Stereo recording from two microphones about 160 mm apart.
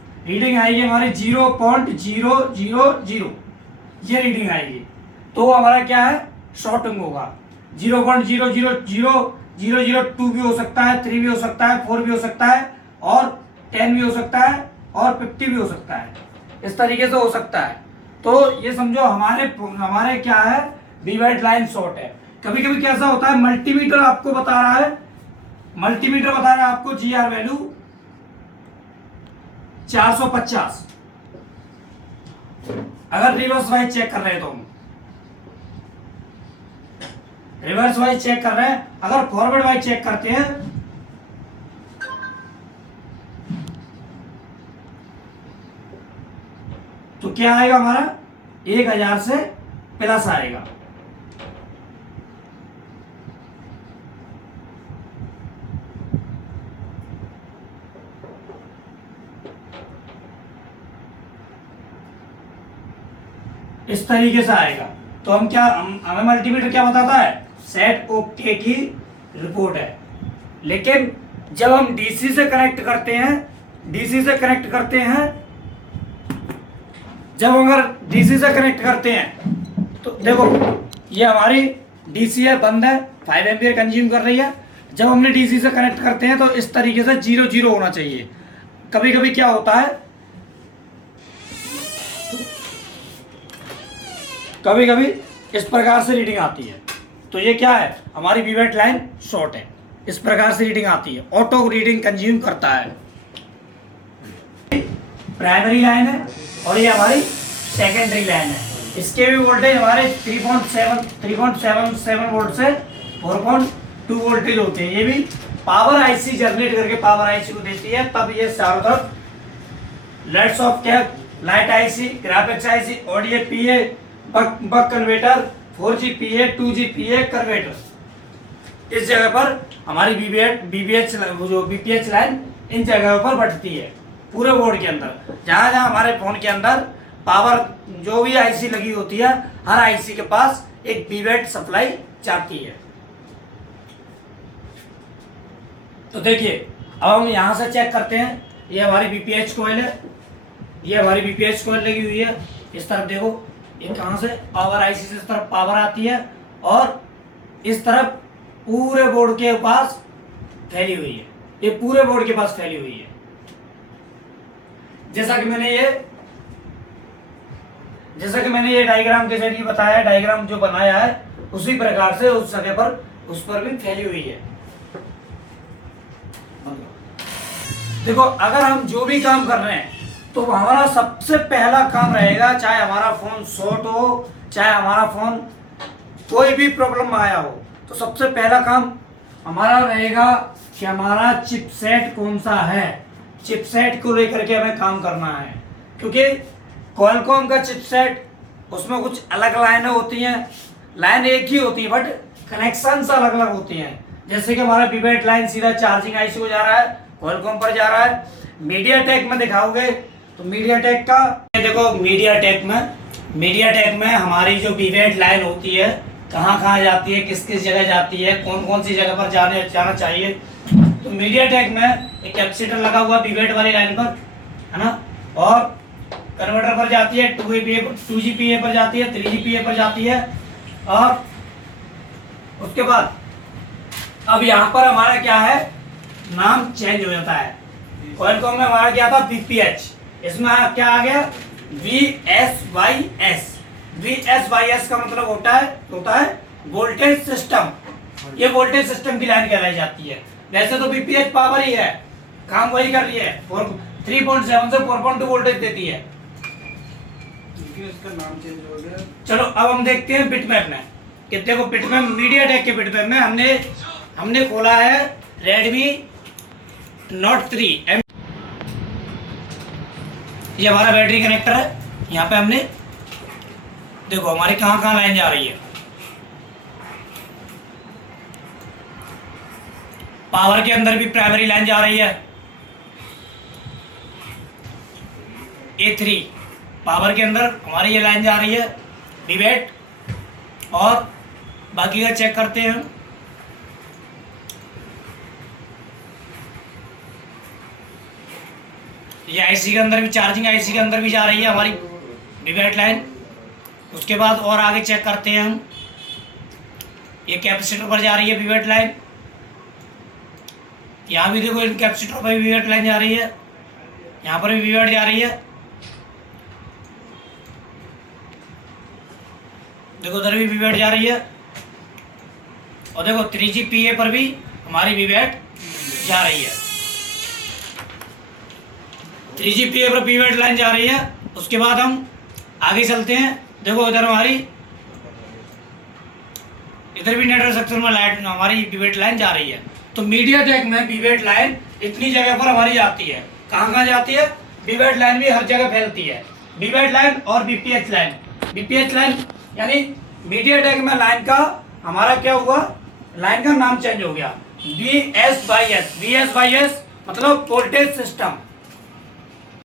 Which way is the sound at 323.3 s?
55° left (ahead or behind).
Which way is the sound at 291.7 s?
45° left (ahead or behind).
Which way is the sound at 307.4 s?
50° left (ahead or behind).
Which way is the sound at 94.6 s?
35° left (ahead or behind).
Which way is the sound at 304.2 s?
50° left (ahead or behind).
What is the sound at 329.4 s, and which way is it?
A man's voice, 45° left (ahead or behind).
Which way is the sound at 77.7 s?
Centre (ahead or behind).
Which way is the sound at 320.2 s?
45° left (ahead or behind).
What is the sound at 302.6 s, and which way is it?
A man's voice, 45° left (ahead or behind).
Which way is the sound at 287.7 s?
45° left (ahead or behind).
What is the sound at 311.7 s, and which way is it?
A man's voice, 50° left (ahead or behind).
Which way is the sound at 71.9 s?
10° right (ahead or behind).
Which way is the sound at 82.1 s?
70° left (ahead or behind).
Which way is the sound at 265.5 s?
75° left (ahead or behind).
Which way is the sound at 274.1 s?
40° left (ahead or behind).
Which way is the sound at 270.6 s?
60° left (ahead or behind).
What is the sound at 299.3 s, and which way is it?
A man's voice, 50° left (ahead or behind).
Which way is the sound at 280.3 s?
45° left (ahead or behind).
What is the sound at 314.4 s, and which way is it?
A man's voice, 50° left (ahead or behind).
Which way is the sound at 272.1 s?
40° left (ahead or behind).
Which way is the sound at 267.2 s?
85° left.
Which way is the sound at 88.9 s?
65° left (ahead or behind).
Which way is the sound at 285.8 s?
45° left (ahead or behind).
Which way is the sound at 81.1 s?
35° left (ahead or behind).